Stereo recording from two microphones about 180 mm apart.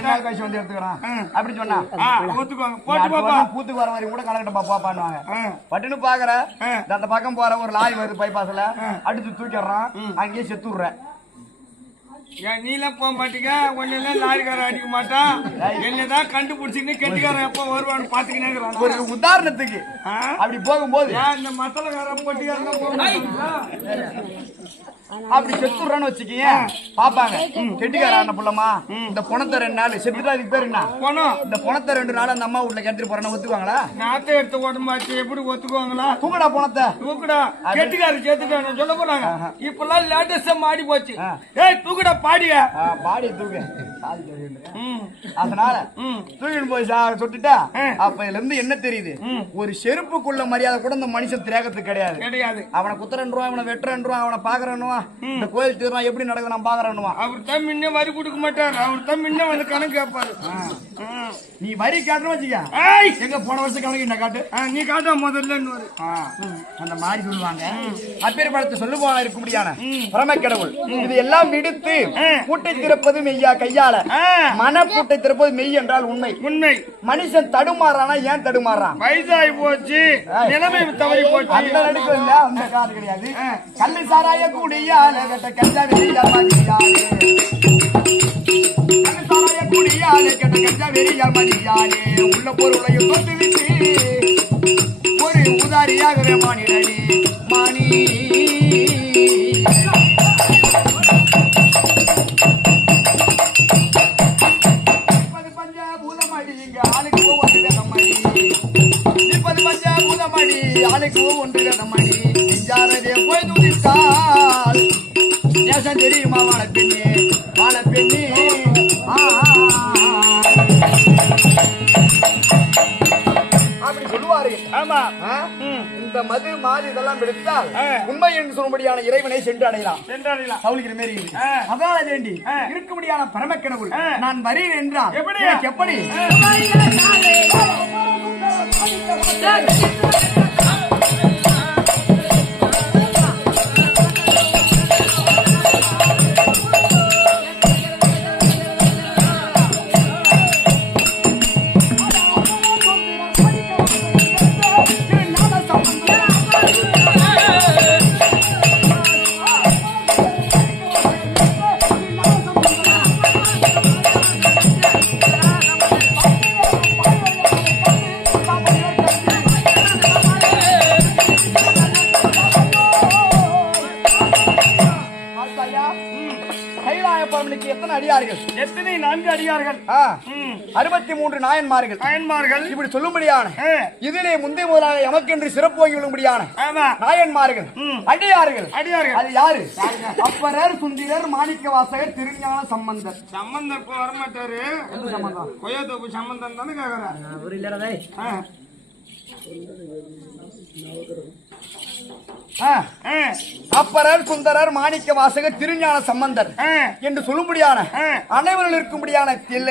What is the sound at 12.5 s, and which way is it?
A man's voice, 15° left (ahead or behind).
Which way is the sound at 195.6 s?
Centre (ahead or behind).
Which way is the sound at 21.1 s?
10° left (ahead or behind).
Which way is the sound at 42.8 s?
5° right (ahead or behind).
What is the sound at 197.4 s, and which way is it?
Speech, 10° right (ahead or behind).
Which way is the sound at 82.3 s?
15° right (ahead or behind).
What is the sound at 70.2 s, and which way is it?
A man's voice, 5° right (ahead or behind).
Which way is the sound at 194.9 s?
10° right (ahead or behind).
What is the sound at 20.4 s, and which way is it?
A man's voice, centre (ahead or behind).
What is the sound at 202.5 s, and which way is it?
A man's voice, 10° right (ahead or behind).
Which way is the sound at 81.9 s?
30° right (ahead or behind).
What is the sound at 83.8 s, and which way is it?
Music, 15° right (ahead or behind).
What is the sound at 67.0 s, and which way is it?
A man's voice, 5° right (ahead or behind).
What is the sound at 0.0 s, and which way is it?
A man's voice, 5° left (ahead or behind).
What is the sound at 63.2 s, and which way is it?
A man's voice, 10° right (ahead or behind).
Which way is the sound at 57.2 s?
5° left (ahead or behind).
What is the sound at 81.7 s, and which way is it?
Music, 10° right (ahead or behind).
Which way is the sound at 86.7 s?
Centre (ahead or behind).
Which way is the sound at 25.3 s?
10° right (ahead or behind).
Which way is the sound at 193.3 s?
Centre (ahead or behind).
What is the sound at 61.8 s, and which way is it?
A man's voice, 10° right (ahead or behind).